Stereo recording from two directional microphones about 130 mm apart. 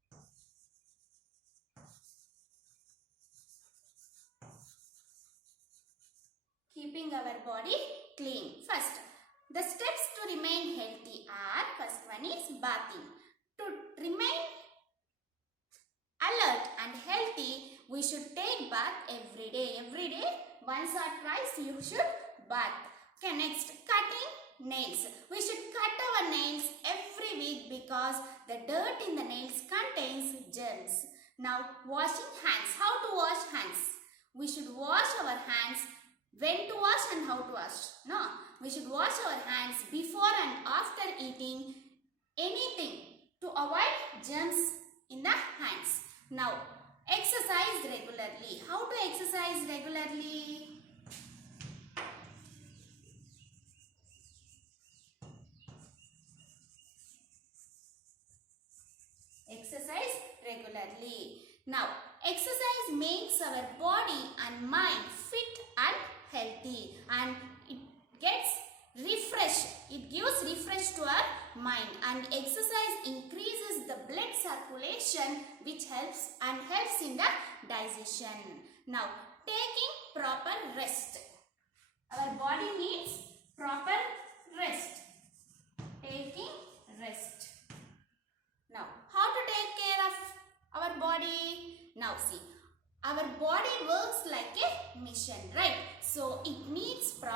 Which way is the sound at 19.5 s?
35° right (ahead or behind).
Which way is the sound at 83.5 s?
15° right (ahead or behind).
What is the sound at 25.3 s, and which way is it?
A child's voice, 25° right (ahead or behind).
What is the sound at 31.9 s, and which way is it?
A child's voice, 25° right (ahead or behind).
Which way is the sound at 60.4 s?
25° right (ahead or behind).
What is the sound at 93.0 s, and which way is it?
A woman's voice, 30° right (ahead or behind).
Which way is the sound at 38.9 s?
25° right (ahead or behind).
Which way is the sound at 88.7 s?
30° right (ahead or behind).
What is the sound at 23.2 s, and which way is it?
A child's voice, 20° right (ahead or behind).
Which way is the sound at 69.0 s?
30° right (ahead or behind).